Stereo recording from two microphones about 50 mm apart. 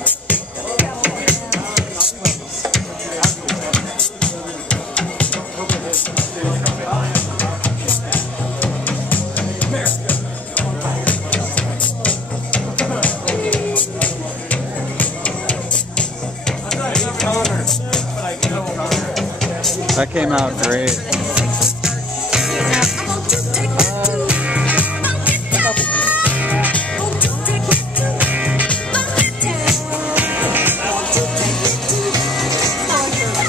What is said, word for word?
That came out great.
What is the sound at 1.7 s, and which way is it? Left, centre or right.
Music, centre.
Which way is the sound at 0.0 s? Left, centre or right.
Left.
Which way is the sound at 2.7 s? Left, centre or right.
Centre.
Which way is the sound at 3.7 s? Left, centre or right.
Centre.